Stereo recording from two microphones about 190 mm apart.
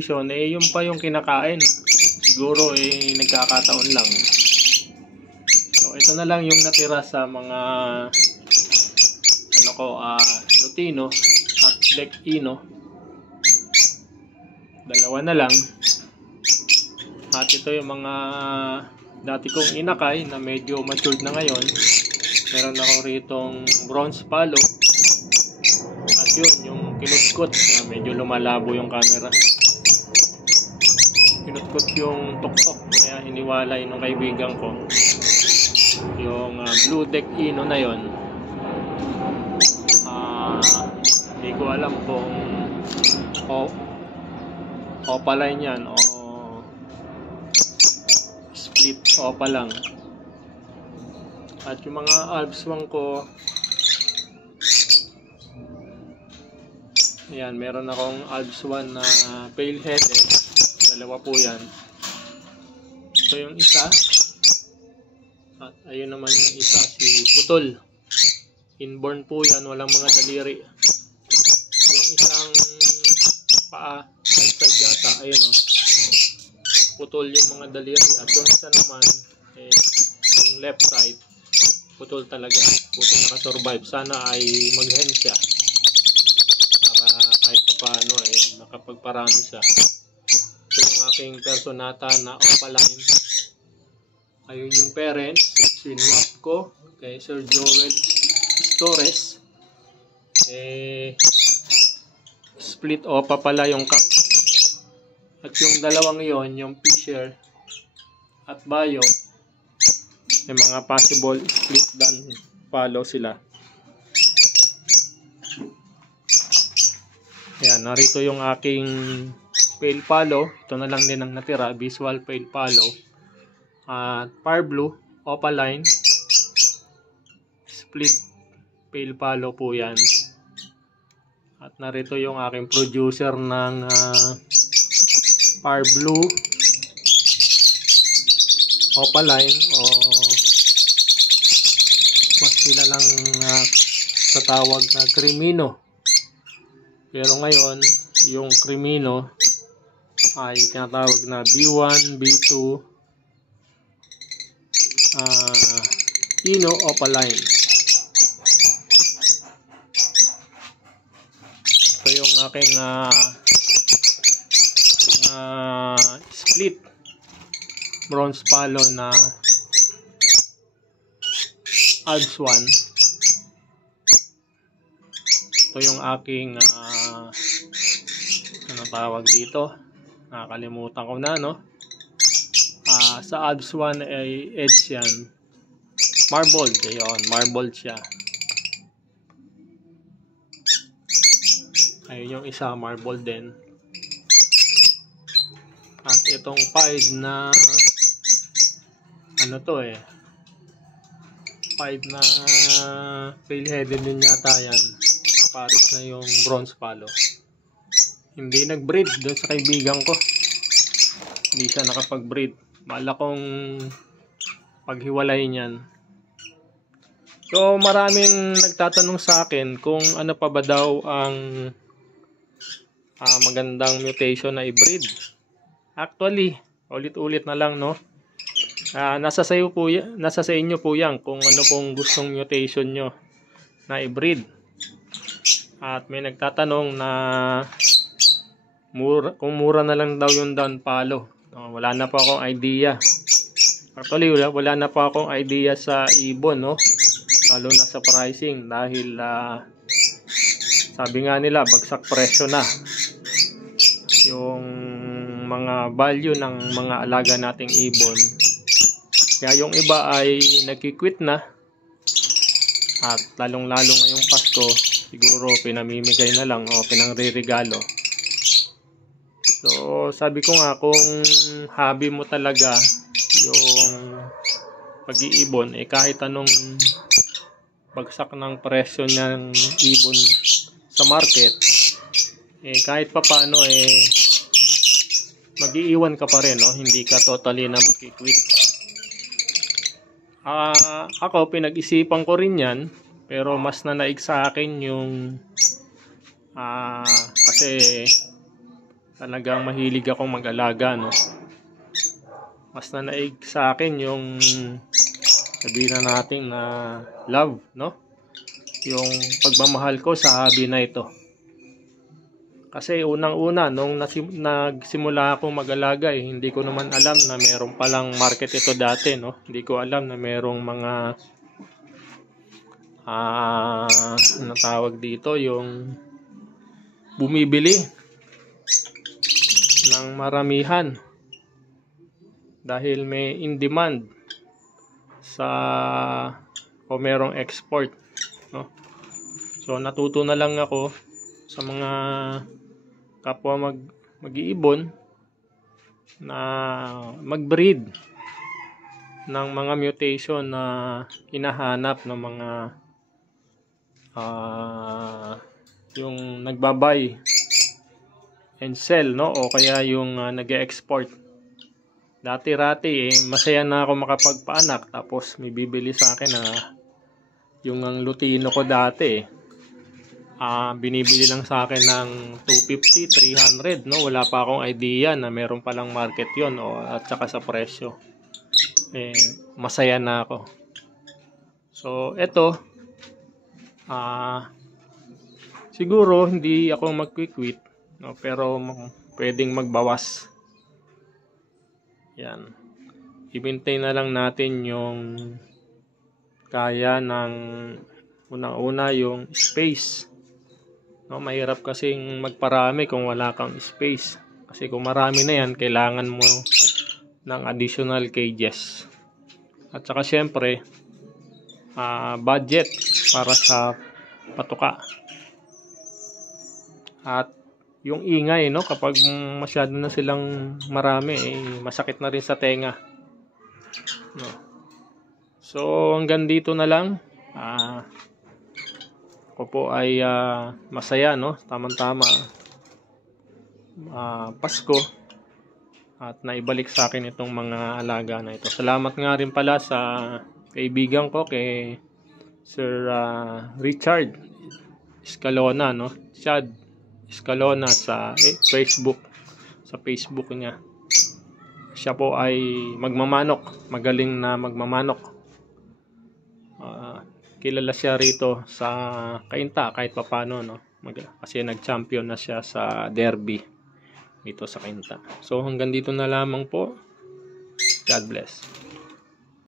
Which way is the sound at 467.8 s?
Centre (ahead or behind).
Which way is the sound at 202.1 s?
5° right (ahead or behind).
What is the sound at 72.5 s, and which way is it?
Bird, 25° left (ahead or behind).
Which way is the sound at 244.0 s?
10° left (ahead or behind).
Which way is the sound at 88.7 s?
5° left (ahead or behind).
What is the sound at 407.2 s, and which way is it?
Speech, 20° left (ahead or behind).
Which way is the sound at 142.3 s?
20° left (ahead or behind).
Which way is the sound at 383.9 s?
10° left (ahead or behind).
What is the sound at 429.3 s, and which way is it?
Speech, 10° left (ahead or behind).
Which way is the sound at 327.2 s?
5° left (ahead or behind).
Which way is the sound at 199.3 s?
Centre (ahead or behind).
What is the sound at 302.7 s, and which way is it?
Speech, centre (ahead or behind).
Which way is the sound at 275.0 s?
5° left (ahead or behind).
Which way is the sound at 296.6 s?
5° left (ahead or behind).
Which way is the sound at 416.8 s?
10° left (ahead or behind).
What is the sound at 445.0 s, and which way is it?
Speech, centre (ahead or behind).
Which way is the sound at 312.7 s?
5° left (ahead or behind).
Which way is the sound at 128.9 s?
10° left (ahead or behind).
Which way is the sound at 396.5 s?
15° left (ahead or behind).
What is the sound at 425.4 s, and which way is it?
Speech, centre (ahead or behind).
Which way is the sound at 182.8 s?
5° left (ahead or behind).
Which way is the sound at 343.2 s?
10° left (ahead or behind).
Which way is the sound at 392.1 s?
10° left (ahead or behind).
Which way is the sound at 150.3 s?
20° left (ahead or behind).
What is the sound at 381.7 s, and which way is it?
Speech, 5° left (ahead or behind).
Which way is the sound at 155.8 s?
15° left (ahead or behind).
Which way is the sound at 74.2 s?
25° left (ahead or behind).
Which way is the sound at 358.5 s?
10° left (ahead or behind).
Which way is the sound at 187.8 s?
Centre (ahead or behind).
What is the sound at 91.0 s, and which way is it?
Speech, 5° left (ahead or behind).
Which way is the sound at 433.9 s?
20° left (ahead or behind).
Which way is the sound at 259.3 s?
15° left (ahead or behind).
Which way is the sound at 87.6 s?
30° left (ahead or behind).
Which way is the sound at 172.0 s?
Centre (ahead or behind).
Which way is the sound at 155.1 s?
15° left (ahead or behind).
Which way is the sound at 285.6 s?
5° left (ahead or behind).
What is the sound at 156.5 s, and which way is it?
Speech, 15° left (ahead or behind).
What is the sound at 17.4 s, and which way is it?
Speech, 5° left (ahead or behind).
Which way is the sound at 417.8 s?
15° left (ahead or behind).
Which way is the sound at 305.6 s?
10° left (ahead or behind).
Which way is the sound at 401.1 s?
5° left (ahead or behind).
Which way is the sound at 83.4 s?
5° left (ahead or behind).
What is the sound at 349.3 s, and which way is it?
Speech, 10° left (ahead or behind).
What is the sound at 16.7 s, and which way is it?
Bird, 20° right (ahead or behind).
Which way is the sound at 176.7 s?
5° left (ahead or behind).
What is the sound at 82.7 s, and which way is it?
Speech, 30° left (ahead or behind).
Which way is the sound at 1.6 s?
15° right (ahead or behind).